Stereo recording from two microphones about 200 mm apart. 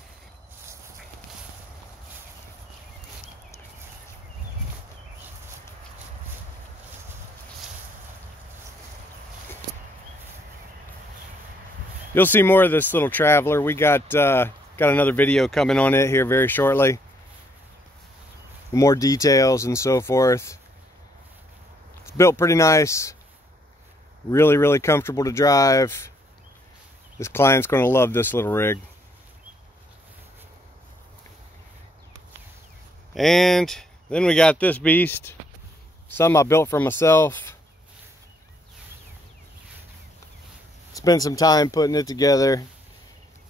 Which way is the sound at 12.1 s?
10° left (ahead or behind).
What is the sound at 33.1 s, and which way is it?
Speech, centre (ahead or behind).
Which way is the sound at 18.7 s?
15° left (ahead or behind).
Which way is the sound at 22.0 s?
15° left (ahead or behind).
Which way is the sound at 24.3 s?
10° left (ahead or behind).